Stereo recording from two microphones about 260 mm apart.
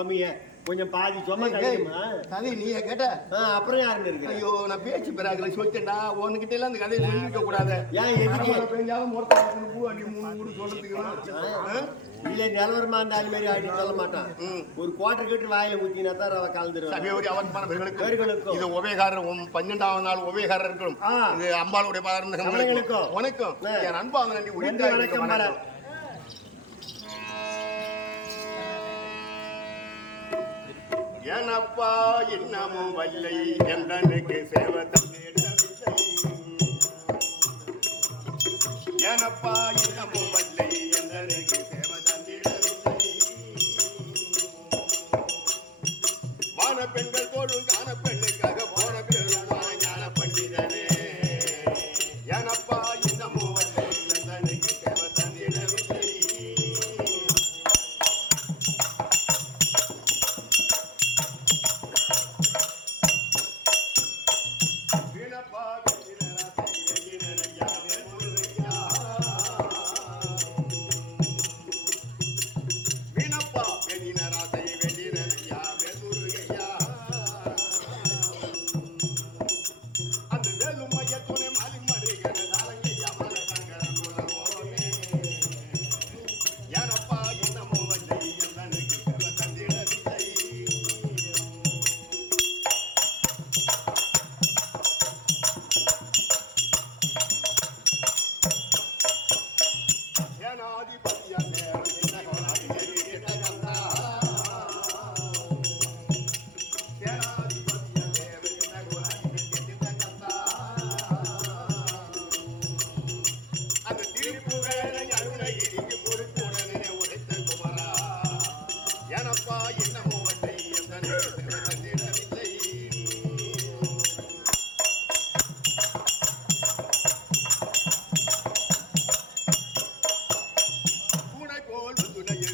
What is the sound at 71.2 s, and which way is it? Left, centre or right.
Music, centre.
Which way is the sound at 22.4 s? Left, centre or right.
Centre.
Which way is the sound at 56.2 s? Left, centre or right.
Centre.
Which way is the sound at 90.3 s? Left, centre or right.
Centre.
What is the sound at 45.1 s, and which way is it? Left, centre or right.
Music, centre.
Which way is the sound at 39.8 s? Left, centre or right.
Centre.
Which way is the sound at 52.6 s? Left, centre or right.
Centre.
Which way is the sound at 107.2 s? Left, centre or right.
Centre.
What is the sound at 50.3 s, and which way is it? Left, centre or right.
Music, centre.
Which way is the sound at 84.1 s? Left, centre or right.
Centre.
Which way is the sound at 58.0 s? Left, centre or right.
Centre.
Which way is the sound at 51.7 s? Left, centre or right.
Centre.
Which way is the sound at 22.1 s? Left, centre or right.
Centre.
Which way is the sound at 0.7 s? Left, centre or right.
Centre.